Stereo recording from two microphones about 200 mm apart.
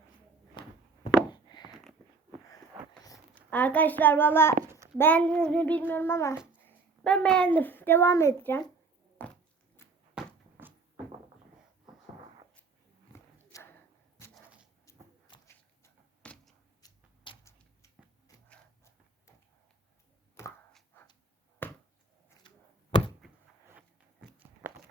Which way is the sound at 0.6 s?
20° left (ahead or behind).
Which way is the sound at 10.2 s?
10° right (ahead or behind).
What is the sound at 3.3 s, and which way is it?
A child's voice, 5° left (ahead or behind).